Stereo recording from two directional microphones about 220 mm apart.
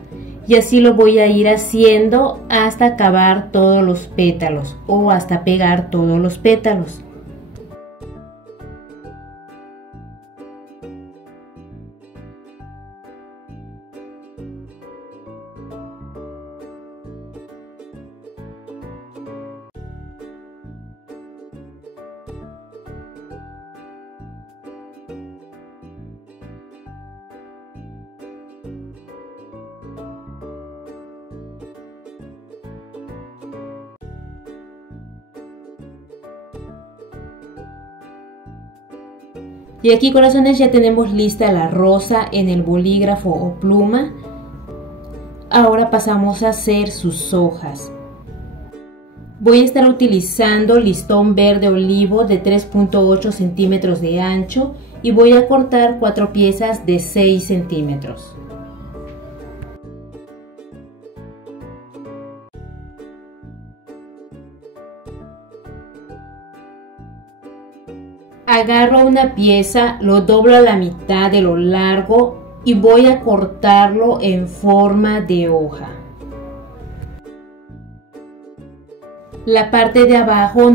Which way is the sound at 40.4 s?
40° left (ahead or behind).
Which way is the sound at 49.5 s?
40° left (ahead or behind).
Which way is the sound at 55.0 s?
40° left (ahead or behind).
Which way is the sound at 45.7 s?
40° left (ahead or behind).